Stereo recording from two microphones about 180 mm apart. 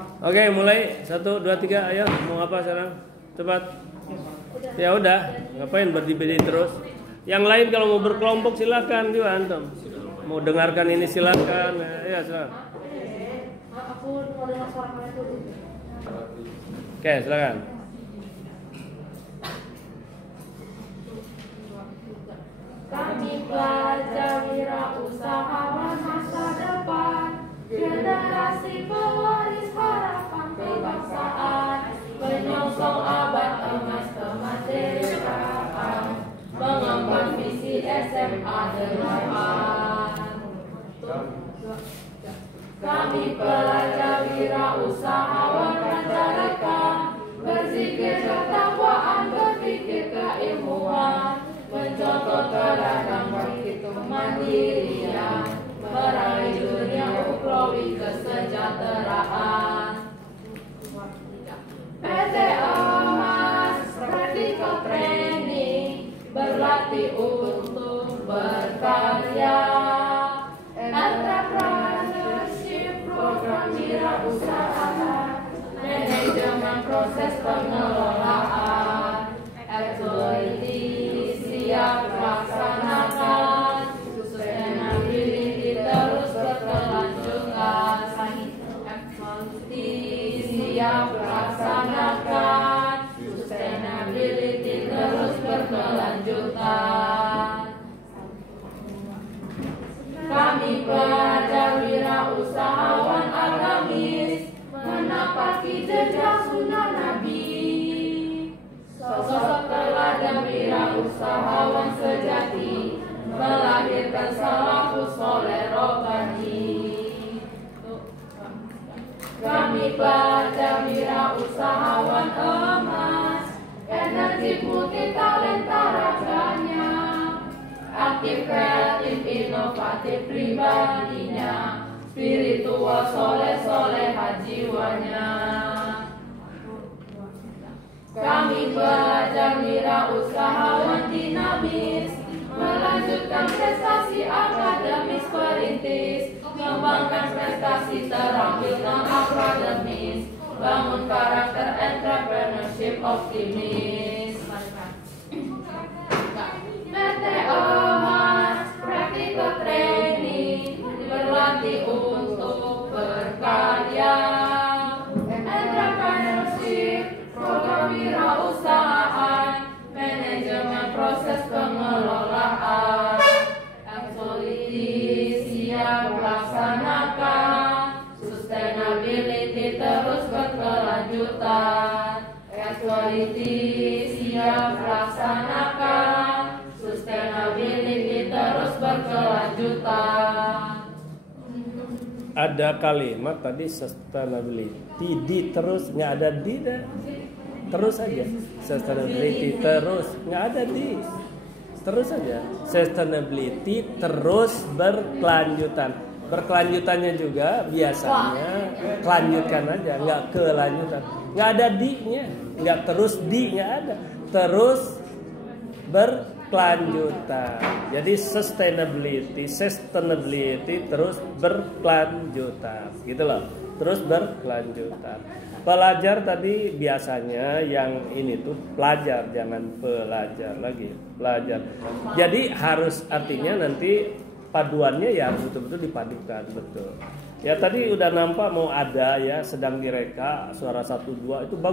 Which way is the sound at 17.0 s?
5° left (ahead or behind).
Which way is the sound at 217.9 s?
15° left (ahead or behind).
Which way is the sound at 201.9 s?
15° left (ahead or behind).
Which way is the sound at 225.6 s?
15° left (ahead or behind).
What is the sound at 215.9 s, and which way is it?
A man's voice, 15° left (ahead or behind).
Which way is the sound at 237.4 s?
15° left (ahead or behind).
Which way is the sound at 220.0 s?
15° left (ahead or behind).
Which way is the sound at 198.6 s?
15° left (ahead or behind).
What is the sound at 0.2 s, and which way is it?
Speech, 15° right (ahead or behind).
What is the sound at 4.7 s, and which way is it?
Speech, 15° right (ahead or behind).